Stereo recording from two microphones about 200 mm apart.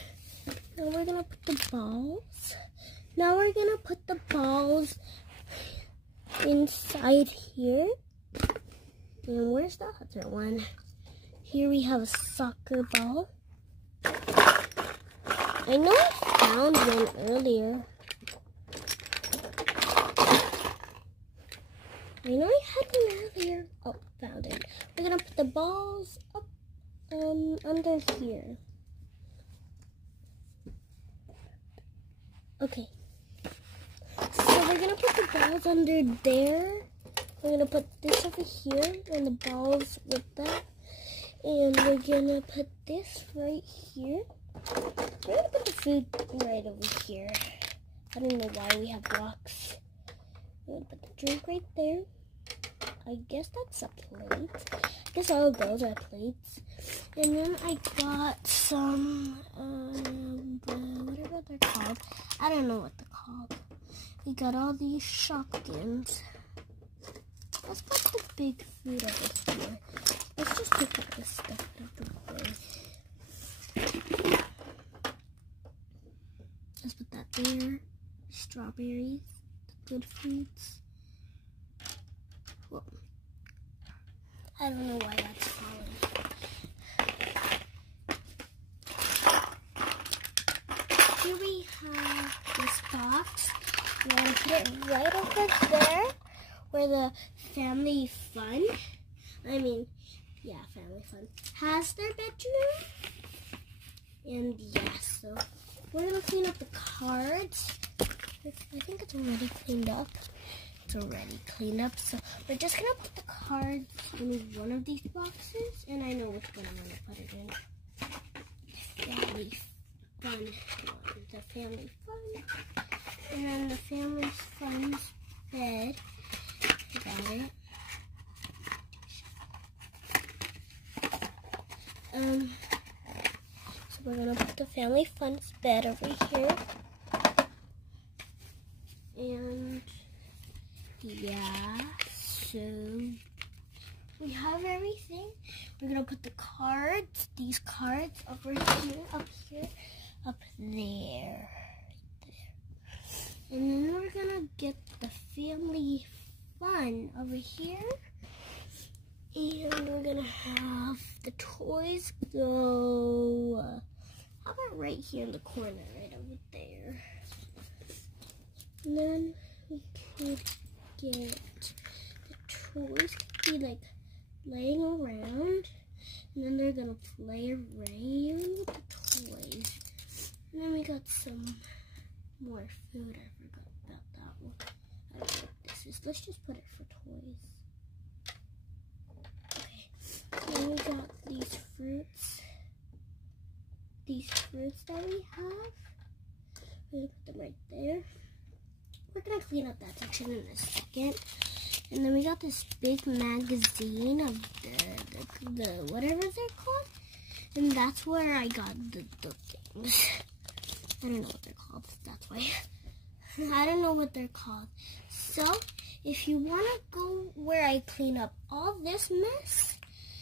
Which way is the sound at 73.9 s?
40° right (ahead or behind).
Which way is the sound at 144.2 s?
50° right (ahead or behind).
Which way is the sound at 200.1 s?
35° right (ahead or behind).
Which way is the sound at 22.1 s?
25° right (ahead or behind).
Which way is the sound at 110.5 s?
45° right (ahead or behind).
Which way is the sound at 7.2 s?
30° right (ahead or behind).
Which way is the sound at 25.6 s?
25° right (ahead or behind).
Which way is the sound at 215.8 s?
50° right (ahead or behind).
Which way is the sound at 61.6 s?
35° right (ahead or behind).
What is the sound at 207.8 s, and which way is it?
A woman's voice, 45° right (ahead or behind).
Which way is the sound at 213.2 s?
50° right (ahead or behind).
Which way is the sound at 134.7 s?
35° right (ahead or behind).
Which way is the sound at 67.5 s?
25° right (ahead or behind).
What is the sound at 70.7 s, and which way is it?
Speech, 20° right (ahead or behind).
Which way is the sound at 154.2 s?
55° right (ahead or behind).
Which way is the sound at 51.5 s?
30° right (ahead or behind).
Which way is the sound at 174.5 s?
50° right (ahead or behind).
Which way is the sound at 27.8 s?
25° right (ahead or behind).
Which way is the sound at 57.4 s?
25° right (ahead or behind).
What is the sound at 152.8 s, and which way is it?
Gasp, 40° right (ahead or behind).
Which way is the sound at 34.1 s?
25° right (ahead or behind).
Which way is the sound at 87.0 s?
35° right (ahead or behind).